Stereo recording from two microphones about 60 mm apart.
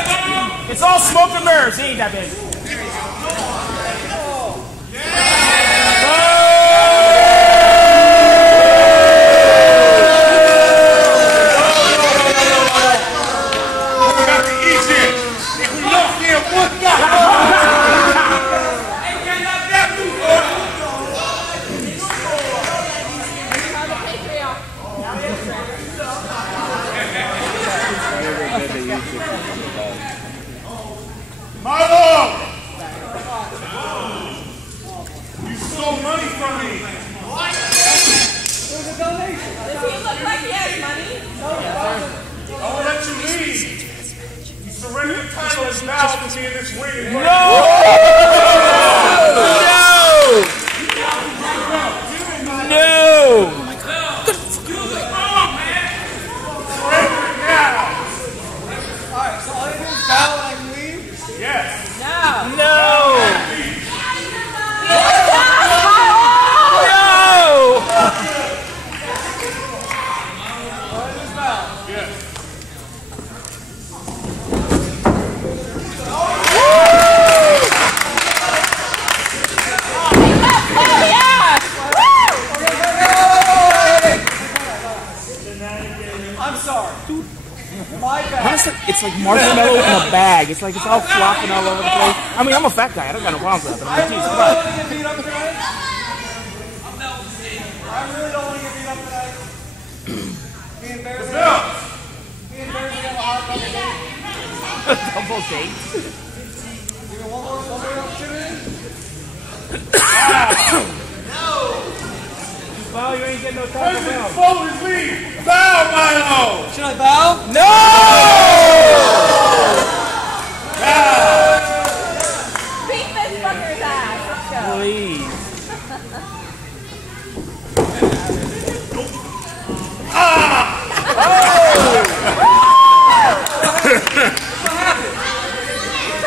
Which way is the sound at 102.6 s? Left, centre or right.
Centre.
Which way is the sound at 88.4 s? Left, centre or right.
Left.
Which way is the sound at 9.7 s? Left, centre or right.
Left.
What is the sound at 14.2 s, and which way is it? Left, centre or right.
Music, centre.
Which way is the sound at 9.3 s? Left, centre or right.
Centre.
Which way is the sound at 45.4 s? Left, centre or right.
Centre.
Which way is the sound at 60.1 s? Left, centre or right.
Centre.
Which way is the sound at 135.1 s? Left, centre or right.
Centre.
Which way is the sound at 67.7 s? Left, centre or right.
Centre.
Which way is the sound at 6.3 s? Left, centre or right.
Left.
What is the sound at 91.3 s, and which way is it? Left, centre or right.
Speech, centre.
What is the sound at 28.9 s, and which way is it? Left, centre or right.
Vehicle, centre.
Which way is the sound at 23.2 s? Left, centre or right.
Centre.